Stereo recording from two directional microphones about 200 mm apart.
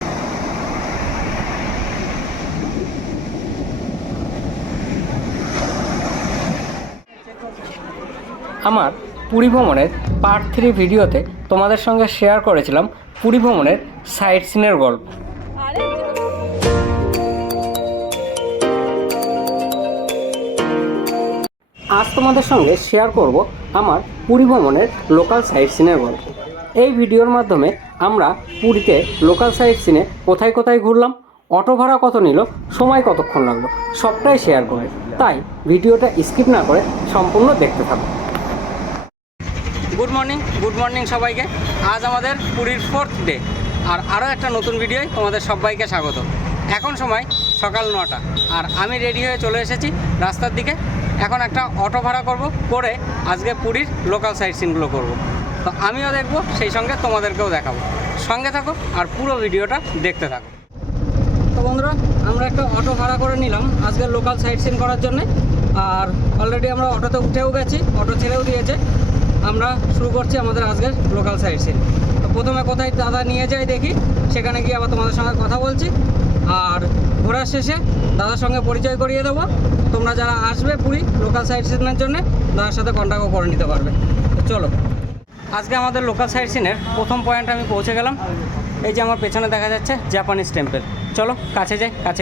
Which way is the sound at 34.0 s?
20° right (ahead or behind).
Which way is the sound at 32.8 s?
30° right (ahead or behind).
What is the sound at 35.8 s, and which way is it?
Speech, 30° right (ahead or behind).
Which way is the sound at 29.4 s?
15° right (ahead or behind).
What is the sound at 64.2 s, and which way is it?
Speech, 5° right (ahead or behind).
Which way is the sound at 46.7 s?
Centre (ahead or behind).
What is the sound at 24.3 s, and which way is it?
Speech, 20° right (ahead or behind).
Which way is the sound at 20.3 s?
Centre (ahead or behind).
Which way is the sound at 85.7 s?
5° left (ahead or behind).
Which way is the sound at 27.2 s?
10° right (ahead or behind).